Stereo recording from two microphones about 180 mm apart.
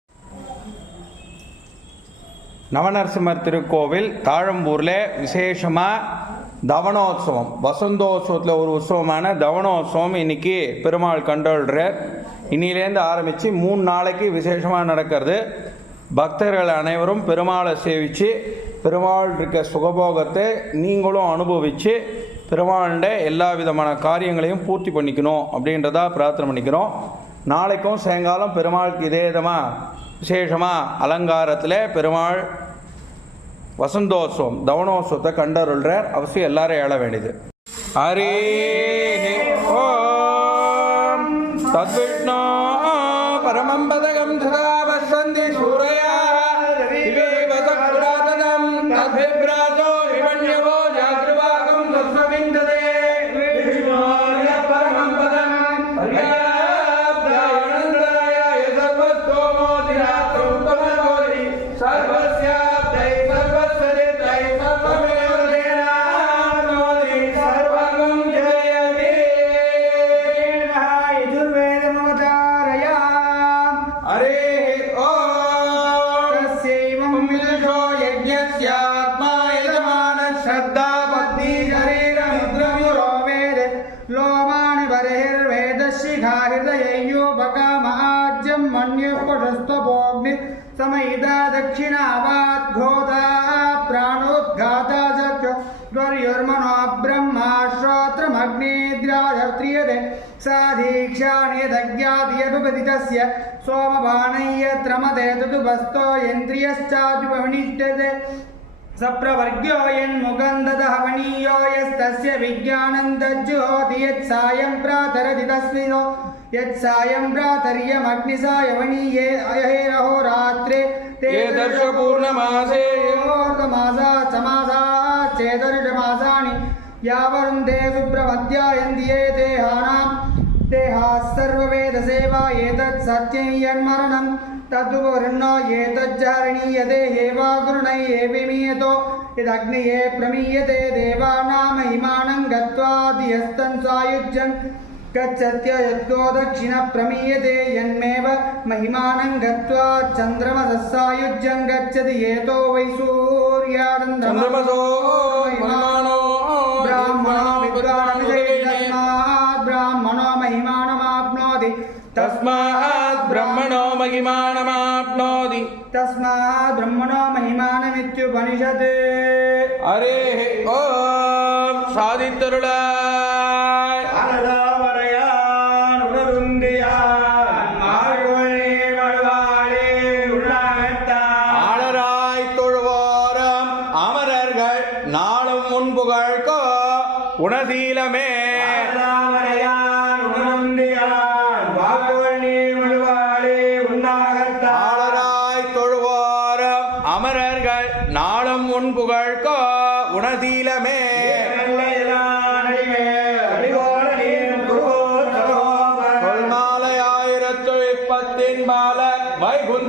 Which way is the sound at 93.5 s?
70° right (ahead or behind).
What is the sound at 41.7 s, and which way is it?
Music, 5° right (ahead or behind).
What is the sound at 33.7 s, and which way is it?
A man's voice, centre (ahead or behind).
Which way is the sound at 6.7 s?
15° right (ahead or behind).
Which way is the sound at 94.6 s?
70° right (ahead or behind).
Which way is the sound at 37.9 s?
5° right (ahead or behind).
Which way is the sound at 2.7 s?
15° right (ahead or behind).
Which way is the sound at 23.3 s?
Centre (ahead or behind).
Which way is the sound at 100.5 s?
70° right (ahead or behind).